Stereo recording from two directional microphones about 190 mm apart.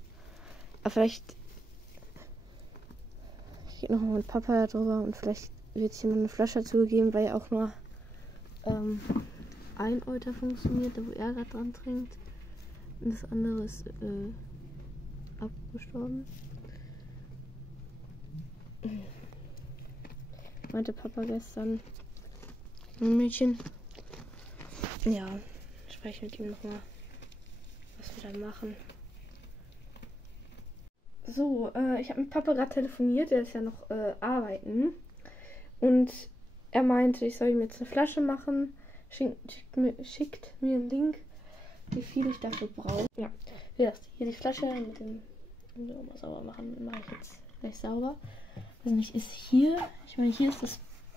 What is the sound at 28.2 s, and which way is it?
Speech, centre (ahead or behind).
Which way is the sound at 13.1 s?
10° left (ahead or behind).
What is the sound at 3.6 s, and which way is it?
Speech, 20° right (ahead or behind).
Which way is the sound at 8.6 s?
20° left (ahead or behind).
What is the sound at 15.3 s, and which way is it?
Speech, 15° left (ahead or behind).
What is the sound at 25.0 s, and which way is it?
Speech, 5° right (ahead or behind).